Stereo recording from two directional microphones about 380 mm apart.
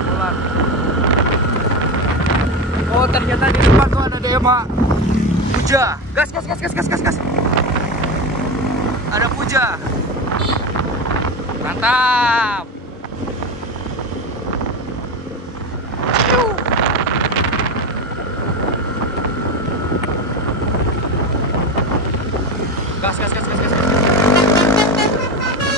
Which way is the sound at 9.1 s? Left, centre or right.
Centre.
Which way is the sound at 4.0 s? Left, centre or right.
Centre.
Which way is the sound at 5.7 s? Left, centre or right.
Centre.